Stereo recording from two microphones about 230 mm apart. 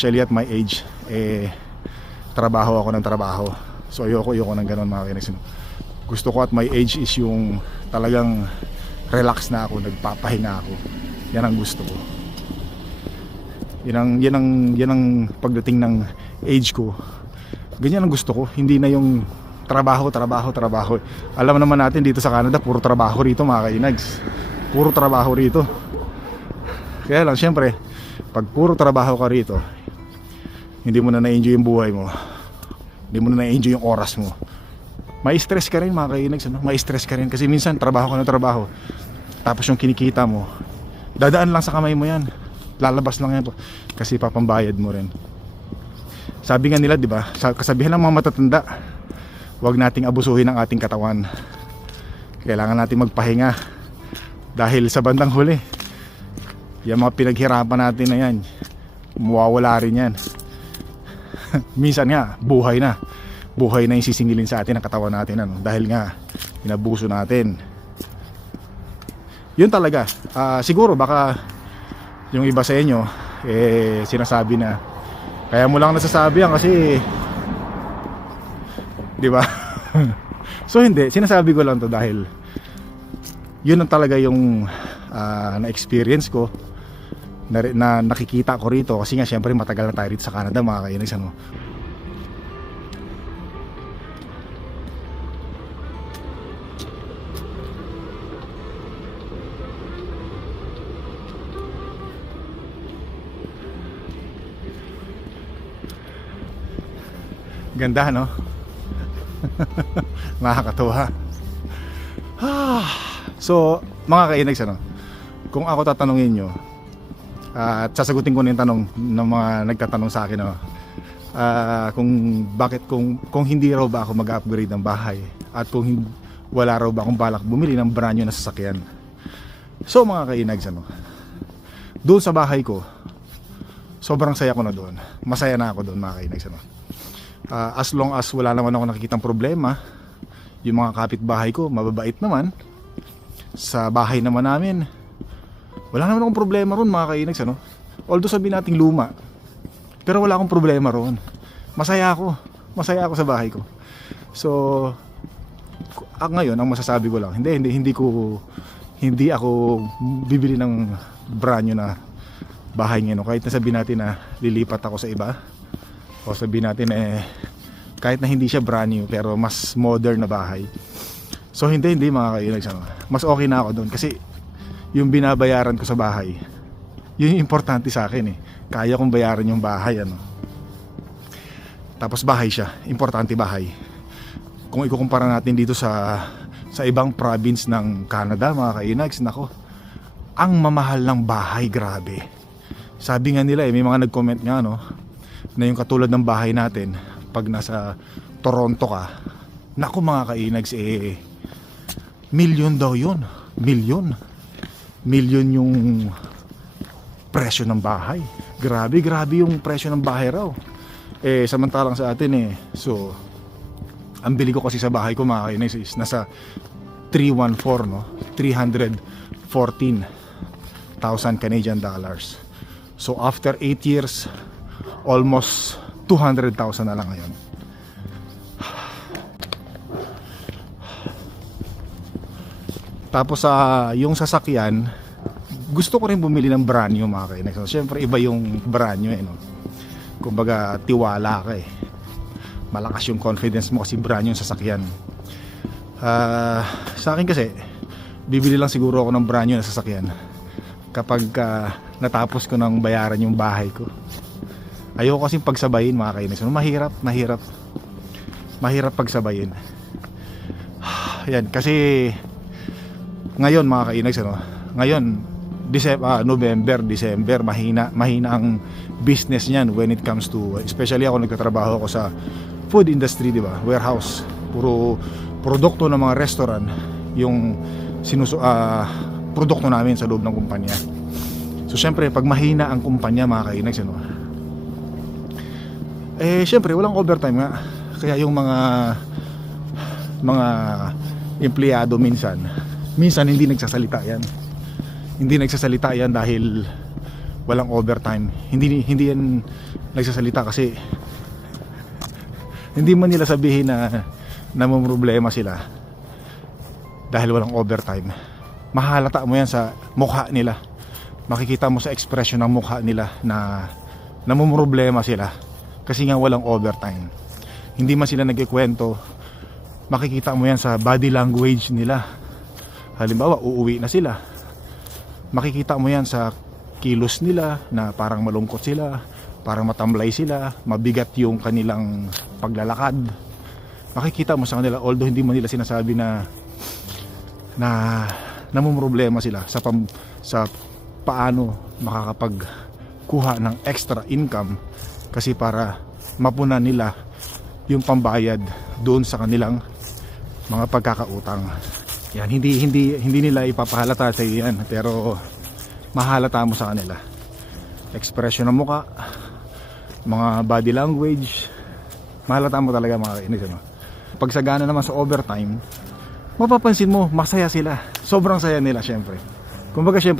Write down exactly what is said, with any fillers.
Actually at my age, eh, trabaho ako ng trabaho. So ayoko, ayoko ng ganun mga kainex. Gusto ko at my age is yung talagang relax na ako, nagpapahinga ako. Yan ang gusto ko. Yan ang, yan ang, yan ang pagdating ng age ko. Ganyan ang gusto ko. Hindi na yung trabaho, trabaho, trabaho. Alam naman natin dito sa Canada, puro trabaho rito mga kainags. Puro trabaho rito. Kaya lang, syempre, pag puro trabaho ka rito, hindi mo na na-enjoy yung buhay mo. Hindi mo na na-enjoy yung oras mo. May stress ka rin mga kainags, ano? May stress ka rin kasi minsan trabaho ka na trabaho, tapos yung kinikita mo dadaan lang sa kamay mo yan, lalabas lang yan kasi papambayad mo rin. Sabi nga nila, di ba, kasabihan ng mga matatanda, huwag nating abusuhin ang ating katawan. Kailangan natin magpahinga dahil sa bandang huli yung mga pinaghirapan natin na yan, mawawala rin yan. Minsan nga buhay na buhay na yung sisingilin sa atin ang katawan natin, ano? Dahil nga inabuso natin. Yun talaga. uh, Siguro baka yung iba sa inyo eh sinasabi na kaya mo lang nasasabi yan kasi di ba? So hindi, sinasabi ko lang to dahil yun ang talaga yung uh, na-experience ko, na, na nakikita ko rito. Kasi nga syempre matagal na tayo rito sa Canada mga kainags, ano? Ganda, no? Nakakatuwa. So, mga kainags, ano? Kung ako tatanungin nyo, uh, at sasagutin ko na yung tanong ng mga nagtatanong sa akin, no? uh, Kung bakit, kung, kung hindi raw ba ako mag-upgrade ng bahay, at kung hindi, wala raw ba akong balak bumili ng brand new na sasakyan. So, mga kainags, ano? Doon sa bahay ko, sobrang saya ko na doon. Masaya na ako doon, mga kainags, ano? Uh, as long as wala naman ako nakikitang problema, yung mga kapitbahay ko mababait naman, sa bahay naman namin wala naman akong problema ron mga kainags, ano? Although sabihin nating luma, pero wala akong problema ron. Masaya ako, masaya ako sa bahay ko. So ah, ngayon ang masasabi ko lang, hindi hindi hindi ko hindi ako bibili ng brand new na bahay ngayon. Kahit na sabihin natin na lilipat ako sa iba, o sabihin natin eh kahit na hindi siya brand new pero mas modern na bahay. So hindi hindi mga kainags, mas okay na ako doon kasi yung binabayaran ko sa bahay, yun yung importante sa akin eh. Kaya kong bayaran yung bahay, ano. Tapos bahay siya, importante bahay. Kung ikukumpara natin dito sa sa ibang province ng Canada mga kainags, nako, Ang mamahal ng bahay, grabe. Sabi nga nila eh, may mga nag-comment nga no, na yung katulad ng bahay natin, pag nasa Toronto ka, naku mga kainags, eh milyon daw yun. Milyon. Milyon yung presyo ng bahay. Grabe, grabe yung presyo ng bahay raw. Eh samantalang sa atin eh, so ang bili ko kasi sa bahay ko mga kainags is nasa three fourteen no, three hundred fourteen thousand Canadian dollars. So after eight years, almost two hundred thousand na lang ngayon. Tapos sa uh, yung sasakyan, gusto ko rin bumili ng brand new mga kainags. So, syempre iba yung brand new eh, no? Kumbaga tiwala ka eh. Malakas yung confidence mo kasi brand new yung sasakyan. Uh, sa akin kasi, bibili lang siguro ako ng brand new na sasakyan kapag uh, natapos ko ng bayaran yung bahay ko. Ayoko kasing pagsabayin mga kainis. Mahirap, mahirap. Mahirap pagsabayin. Yan, kasi ngayon mga kainags, ano, ngayon December, ah, November, December, mahina, mahina ang business niyan when it comes to, especially ako nagtatrabaho ako sa food industry, di ba? Warehouse. Puro produkto ng mga restaurant yung sinusu uh, produkto namin sa loob ng kumpanya. So syempre pag mahina ang kumpanya mga kainags, ano, eh syempre walang overtime nga. Kaya yung mga mga empleyado minsan minsan hindi nagsasalita yan. Hindi nagsasalita yan dahil walang overtime. Hindi hindi yan nagsasalita kasi hindi man nila sabihin na namumroblema sila dahil walang overtime. Mahalata mo yan sa mukha nila. Makikita mo sa expression ng mukha nila na namumroblema sila kasi nga walang overtime. Hindi man sila nagkikwento, makikita mo yan sa body language nila. Halimbawa, uuwi na sila, makikita mo yan sa kilos nila na parang malungkot sila, parang matamlay sila, mabigat yung kanilang paglalakad. Makikita mo sa kanila, although hindi man nila sinasabi na na namumroblema sila sa pam, sa paano makakapagkuha ng extra income kasi para mapunan nila yung pambayad doon sa kanilang mga pagkakautang. Yan, hindi hindi hindi nila ipapahalata sa iyan, pero mahalata mo sa kanila. Expression ng mukha, mga body language, mahalata mo talaga mga kainis, ano? Pag sagana naman sa overtime, mapapansin mo masaya sila. Sobrang saya nila syempre. Kumbaga syempre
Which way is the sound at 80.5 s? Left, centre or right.
Centre.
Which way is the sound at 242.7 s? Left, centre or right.
Centre.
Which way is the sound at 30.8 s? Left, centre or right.
Centre.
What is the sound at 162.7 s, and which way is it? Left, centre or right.
Speech, centre.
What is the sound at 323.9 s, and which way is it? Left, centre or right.
Speech, centre.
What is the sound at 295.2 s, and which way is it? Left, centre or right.
A man's voice, centre.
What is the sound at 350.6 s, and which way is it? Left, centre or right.
Speech, centre.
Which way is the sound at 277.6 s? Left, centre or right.
Centre.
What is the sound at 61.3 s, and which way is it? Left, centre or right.
Speech, centre.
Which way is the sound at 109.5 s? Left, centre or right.
Centre.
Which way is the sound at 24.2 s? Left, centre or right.
Right.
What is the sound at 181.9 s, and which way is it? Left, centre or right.
Speech, centre.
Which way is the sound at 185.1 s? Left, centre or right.
Centre.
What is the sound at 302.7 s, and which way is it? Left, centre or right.
Speech, centre.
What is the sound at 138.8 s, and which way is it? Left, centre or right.
Speech, centre.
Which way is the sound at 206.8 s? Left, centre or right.
Centre.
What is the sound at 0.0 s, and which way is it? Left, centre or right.
A man's voice, centre.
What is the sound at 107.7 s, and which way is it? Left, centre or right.
A man's voice, centre.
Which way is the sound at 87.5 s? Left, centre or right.
Centre.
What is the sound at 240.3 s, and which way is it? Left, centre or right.
Speech, centre.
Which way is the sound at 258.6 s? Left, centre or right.
Centre.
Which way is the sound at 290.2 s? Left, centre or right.
Centre.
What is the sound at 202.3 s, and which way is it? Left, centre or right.
Speech, centre.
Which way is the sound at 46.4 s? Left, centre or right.
Centre.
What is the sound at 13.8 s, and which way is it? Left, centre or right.
A man's voice, centre.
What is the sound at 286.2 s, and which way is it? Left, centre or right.
A man's voice, centre.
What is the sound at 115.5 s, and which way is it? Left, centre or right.
A man's voice, centre.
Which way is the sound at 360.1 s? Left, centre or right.
Centre.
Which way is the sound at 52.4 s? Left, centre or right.
Centre.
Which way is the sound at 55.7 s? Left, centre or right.
Centre.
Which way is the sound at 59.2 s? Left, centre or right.
Centre.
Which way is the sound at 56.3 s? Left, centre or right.
Centre.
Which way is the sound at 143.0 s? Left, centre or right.
Centre.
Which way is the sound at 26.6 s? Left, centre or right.
Centre.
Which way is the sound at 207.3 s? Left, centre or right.
Centre.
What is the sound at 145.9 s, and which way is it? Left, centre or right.
Speech, centre.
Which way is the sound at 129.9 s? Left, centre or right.
Centre.